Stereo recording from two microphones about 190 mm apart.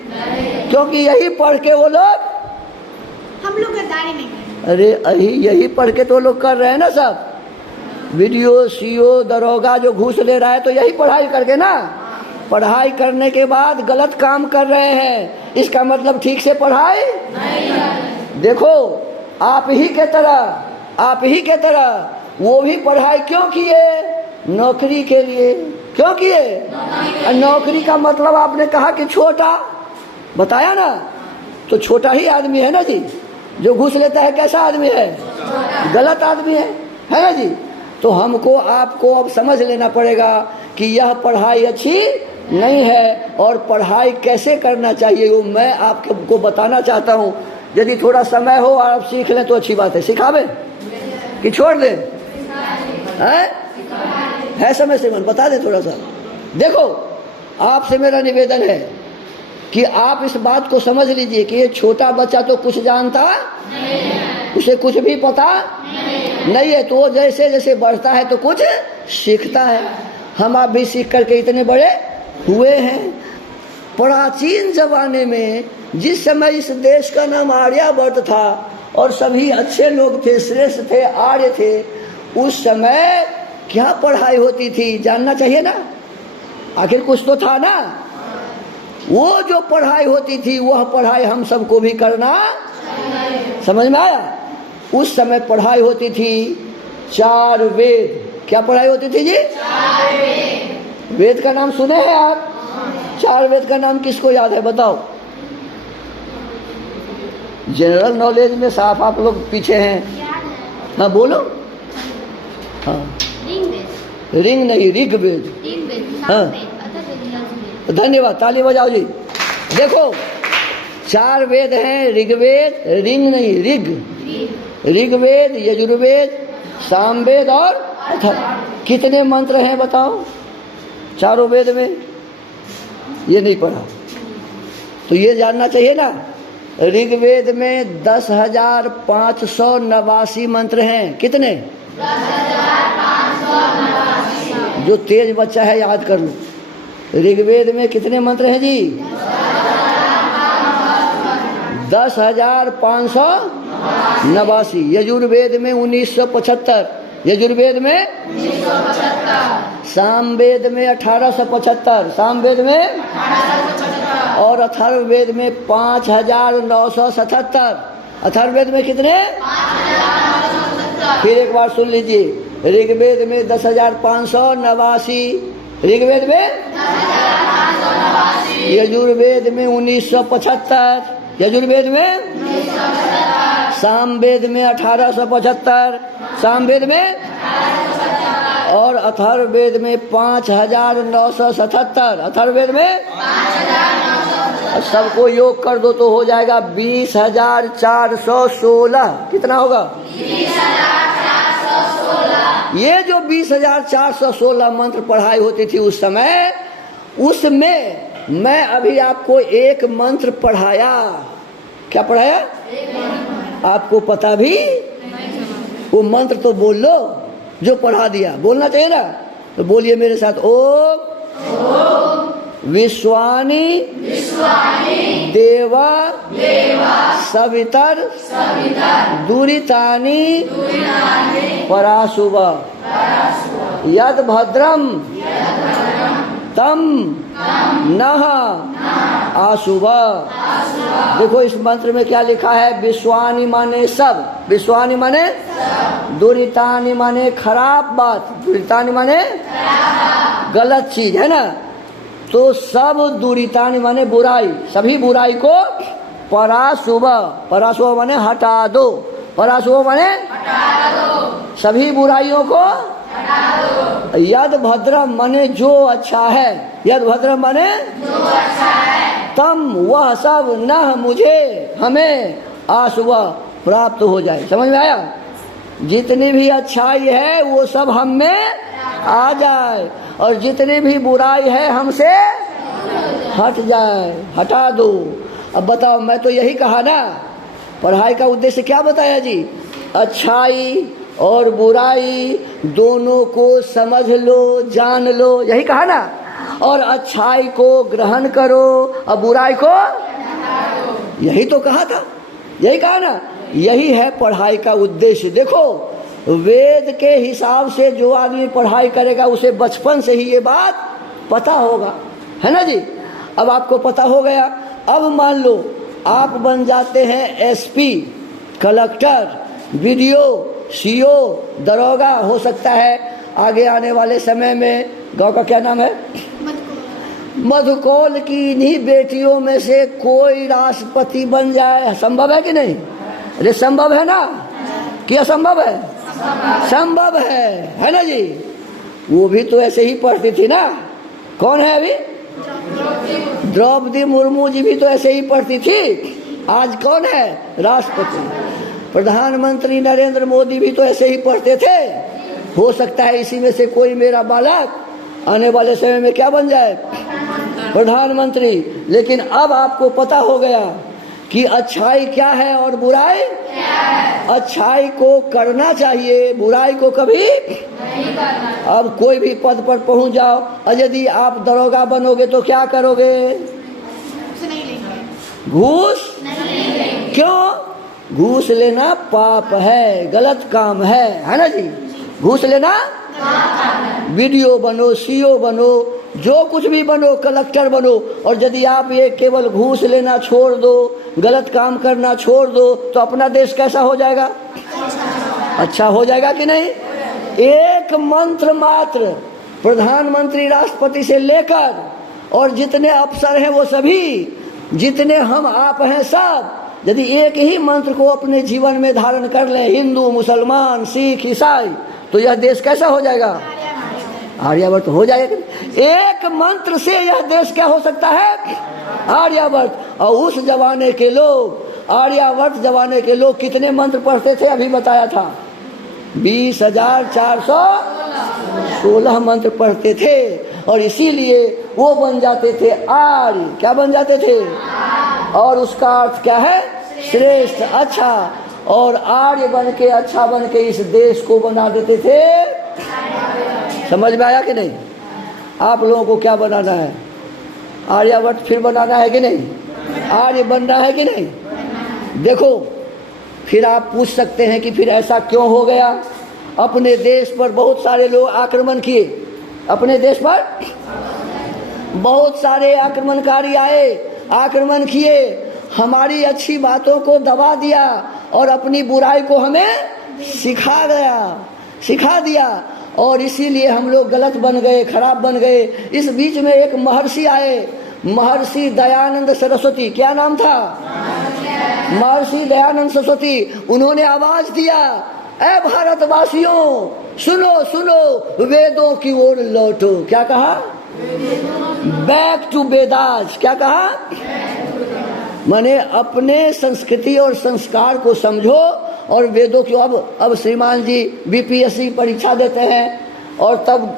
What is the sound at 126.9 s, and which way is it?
A man's voice, 30° left (ahead or behind).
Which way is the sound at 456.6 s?
40° left (ahead or behind).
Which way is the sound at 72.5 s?
40° left (ahead or behind).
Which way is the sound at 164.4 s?
40° left (ahead or behind).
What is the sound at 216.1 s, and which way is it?
A man's voice, 40° left (ahead or behind).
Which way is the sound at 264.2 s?
30° left (ahead or behind).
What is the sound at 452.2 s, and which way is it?
A man's voice, 40° left (ahead or behind).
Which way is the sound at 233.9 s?
25° left (ahead or behind).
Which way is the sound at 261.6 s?
25° left (ahead or behind).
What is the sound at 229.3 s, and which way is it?
A man's voice, 40° left (ahead or behind).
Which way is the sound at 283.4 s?
30° left (ahead or behind).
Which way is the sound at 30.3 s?
25° left (ahead or behind).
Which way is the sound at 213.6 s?
35° left (ahead or behind).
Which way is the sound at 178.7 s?
40° left (ahead or behind).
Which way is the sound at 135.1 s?
40° left (ahead or behind).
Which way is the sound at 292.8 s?
45° left (ahead or behind).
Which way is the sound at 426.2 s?
35° left (ahead or behind).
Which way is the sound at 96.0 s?
35° left (ahead or behind).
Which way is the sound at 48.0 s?
20° left (ahead or behind).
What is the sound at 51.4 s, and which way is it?
A man's voice, 5° left (ahead or behind).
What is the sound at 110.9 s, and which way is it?
A man's voice, 30° left (ahead or behind).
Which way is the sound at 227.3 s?
40° left (ahead or behind).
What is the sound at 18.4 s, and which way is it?
A man's voice, 25° left (ahead or behind).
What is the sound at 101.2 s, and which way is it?
A man's voice, 40° left (ahead or behind).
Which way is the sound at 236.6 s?
35° left (ahead or behind).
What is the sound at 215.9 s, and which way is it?
Hoot, 40° left (ahead or behind).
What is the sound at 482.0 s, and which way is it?
A man's voice, 30° left (ahead or behind).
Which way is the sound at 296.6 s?
30° left (ahead or behind).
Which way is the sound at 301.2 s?
35° left (ahead or behind).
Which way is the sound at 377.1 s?
40° left (ahead or behind).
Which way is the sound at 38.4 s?
45° left (ahead or behind).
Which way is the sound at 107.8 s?
25° left (ahead or behind).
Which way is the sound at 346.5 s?
40° left (ahead or behind).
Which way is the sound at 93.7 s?
25° left (ahead or behind).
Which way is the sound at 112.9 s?
25° left (ahead or behind).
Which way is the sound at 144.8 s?
45° left (ahead or behind).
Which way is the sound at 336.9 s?
40° left (ahead or behind).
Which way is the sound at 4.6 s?
25° left (ahead or behind).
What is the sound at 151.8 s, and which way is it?
A man's voice, 40° left (ahead or behind).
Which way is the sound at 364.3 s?
35° left (ahead or behind).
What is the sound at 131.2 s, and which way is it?
A man's voice, 30° left (ahead or behind).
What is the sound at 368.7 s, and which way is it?
A man's voice, 40° left (ahead or behind).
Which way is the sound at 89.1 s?
45° left (ahead or behind).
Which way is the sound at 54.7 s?
35° left (ahead or behind).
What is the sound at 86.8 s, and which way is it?
A woman's voice, 35° left (ahead or behind).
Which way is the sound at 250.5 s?
25° left (ahead or behind).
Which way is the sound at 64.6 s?
40° left (ahead or behind).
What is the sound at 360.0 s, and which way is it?
A man's voice, 30° left (ahead or behind).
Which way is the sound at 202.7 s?
35° left (ahead or behind).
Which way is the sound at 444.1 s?
20° left (ahead or behind).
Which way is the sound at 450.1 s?
35° left (ahead or behind).